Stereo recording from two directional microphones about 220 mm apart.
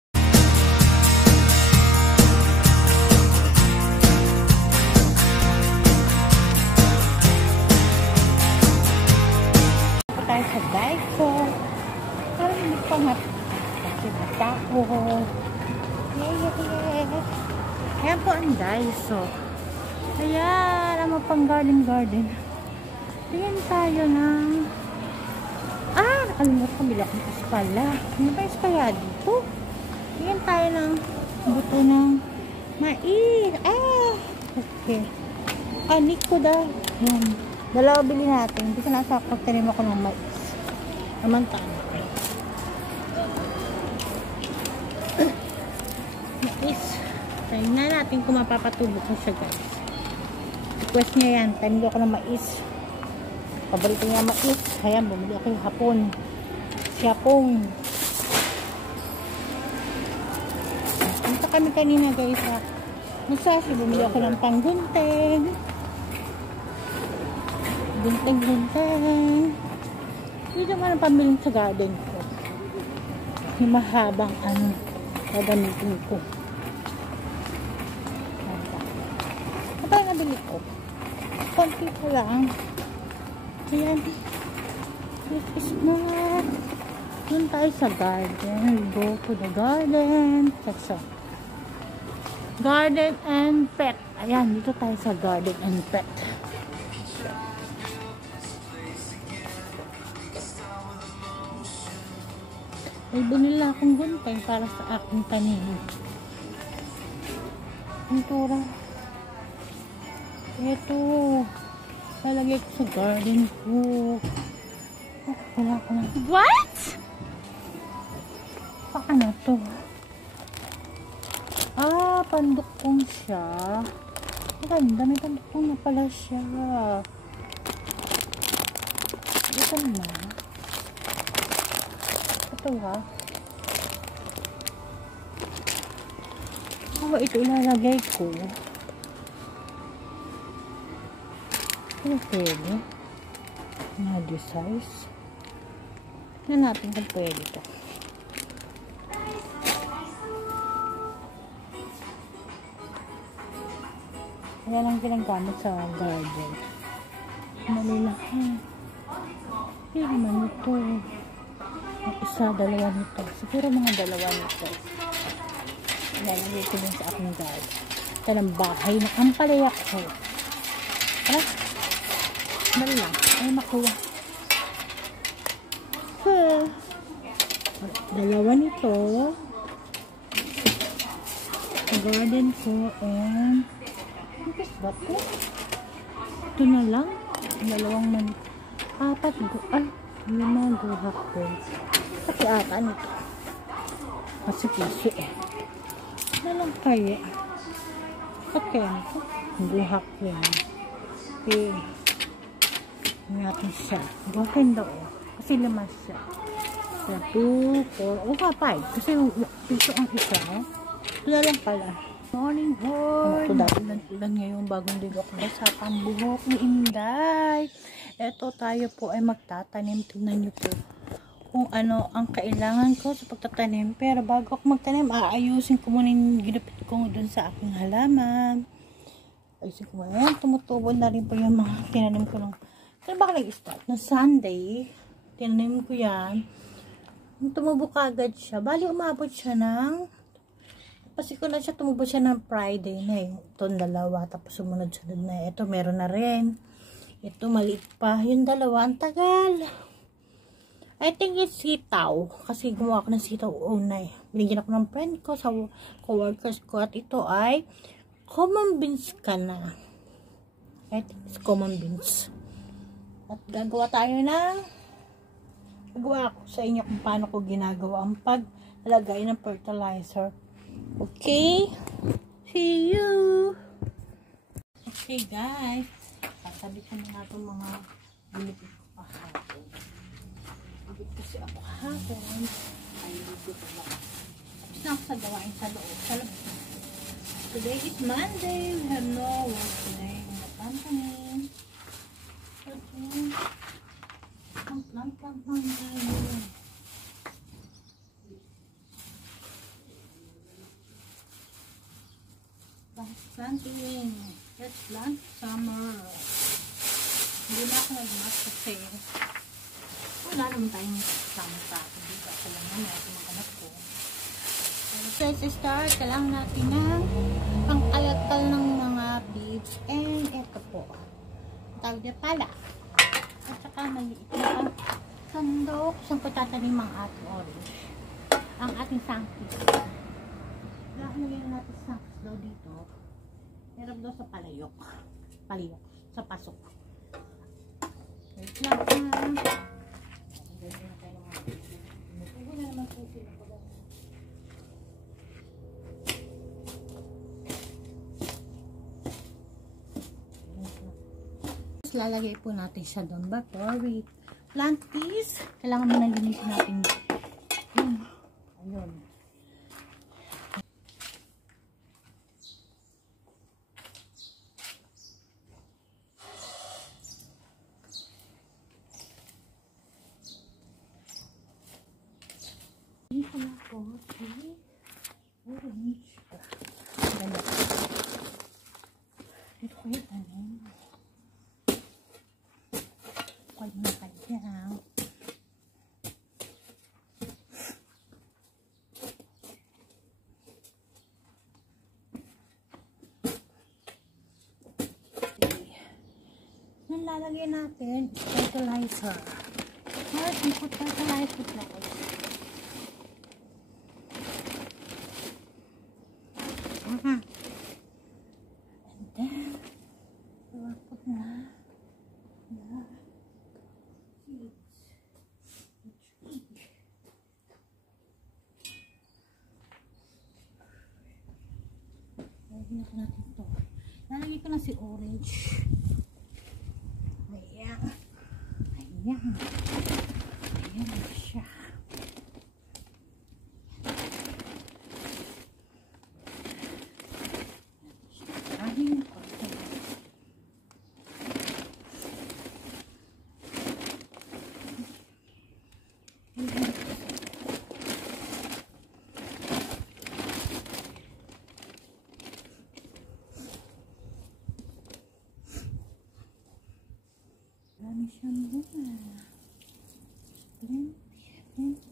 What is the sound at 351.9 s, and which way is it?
Speech, 20° right (ahead or behind).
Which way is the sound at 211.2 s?
25° left (ahead or behind).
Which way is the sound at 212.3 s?
10° left (ahead or behind).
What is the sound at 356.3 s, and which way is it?
Dishes, 15° left (ahead or behind).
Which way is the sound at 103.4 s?
20° left (ahead or behind).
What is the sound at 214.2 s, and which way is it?
Speech, centre (ahead or behind).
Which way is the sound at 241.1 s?
20° right (ahead or behind).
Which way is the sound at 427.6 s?
10° right (ahead or behind).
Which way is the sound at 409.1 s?
10° right (ahead or behind).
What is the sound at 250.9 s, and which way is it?
Speech, 20° right (ahead or behind).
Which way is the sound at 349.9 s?
Centre (ahead or behind).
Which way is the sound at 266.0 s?
25° right (ahead or behind).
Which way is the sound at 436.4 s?
10° right (ahead or behind).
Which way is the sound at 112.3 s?
25° left (ahead or behind).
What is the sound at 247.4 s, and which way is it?
Speech, 30° right (ahead or behind).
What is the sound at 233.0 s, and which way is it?
Speech, 20° right (ahead or behind).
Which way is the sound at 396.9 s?
10° right (ahead or behind).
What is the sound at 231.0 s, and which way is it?
A woman's voice, 35° right (ahead or behind).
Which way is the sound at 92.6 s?
Centre (ahead or behind).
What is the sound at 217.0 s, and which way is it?
Speech, 5° left (ahead or behind).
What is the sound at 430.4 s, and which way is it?
Pigeon, 10° right (ahead or behind).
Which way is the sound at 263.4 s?
20° right (ahead or behind).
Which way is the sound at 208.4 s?
10° left (ahead or behind).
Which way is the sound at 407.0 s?
5° right (ahead or behind).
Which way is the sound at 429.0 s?
10° right (ahead or behind).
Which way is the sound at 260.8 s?
25° right (ahead or behind).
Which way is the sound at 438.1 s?
5° right (ahead or behind).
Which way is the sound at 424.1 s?
15° right (ahead or behind).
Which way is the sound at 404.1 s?
5° right (ahead or behind).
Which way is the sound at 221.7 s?
5° left (ahead or behind).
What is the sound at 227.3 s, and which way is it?
A woman's voice, 50° right (ahead or behind).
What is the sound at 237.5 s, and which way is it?
A woman's voice, 10° right (ahead or behind).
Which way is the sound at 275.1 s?
25° left (ahead or behind).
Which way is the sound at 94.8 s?
10° left (ahead or behind).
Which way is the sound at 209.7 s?
40° left (ahead or behind).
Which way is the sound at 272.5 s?
10° left (ahead or behind).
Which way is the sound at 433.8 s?
10° right (ahead or behind).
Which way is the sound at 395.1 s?
5° right (ahead or behind).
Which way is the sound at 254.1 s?
25° right (ahead or behind).